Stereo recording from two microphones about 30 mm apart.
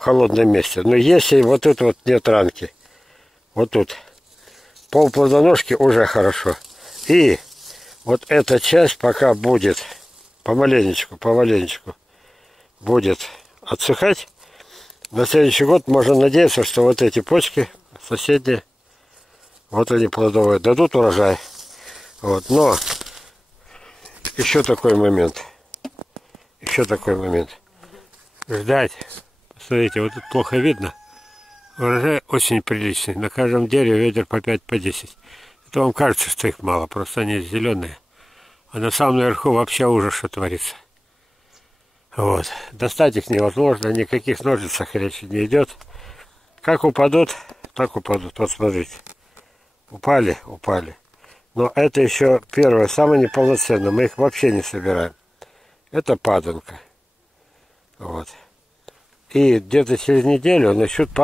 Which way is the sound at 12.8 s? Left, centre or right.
Centre.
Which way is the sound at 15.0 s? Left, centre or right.
Centre.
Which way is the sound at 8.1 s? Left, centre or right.
Centre.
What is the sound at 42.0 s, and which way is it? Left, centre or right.
Speech, centre.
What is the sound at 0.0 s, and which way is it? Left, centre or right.
Speech, centre.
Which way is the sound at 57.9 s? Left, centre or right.
Centre.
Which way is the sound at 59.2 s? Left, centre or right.
Centre.